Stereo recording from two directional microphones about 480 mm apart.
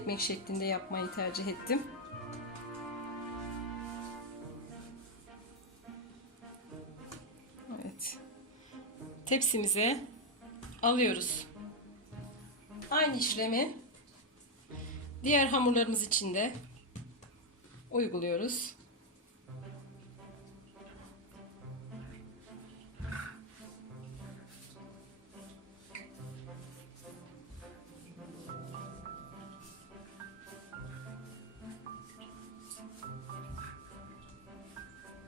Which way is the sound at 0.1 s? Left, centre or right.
Centre.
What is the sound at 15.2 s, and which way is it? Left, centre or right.
A woman's voice, centre.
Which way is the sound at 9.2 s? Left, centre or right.
Centre.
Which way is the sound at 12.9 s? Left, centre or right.
Centre.